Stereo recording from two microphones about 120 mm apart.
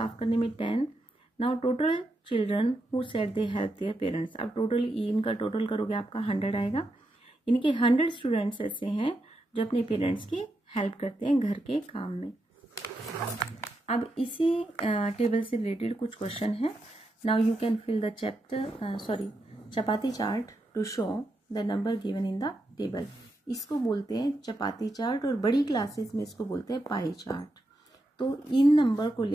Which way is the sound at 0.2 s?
55° left (ahead or behind).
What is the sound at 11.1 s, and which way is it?
Speech, 50° left (ahead or behind).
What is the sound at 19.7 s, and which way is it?
Speech, 40° left (ahead or behind).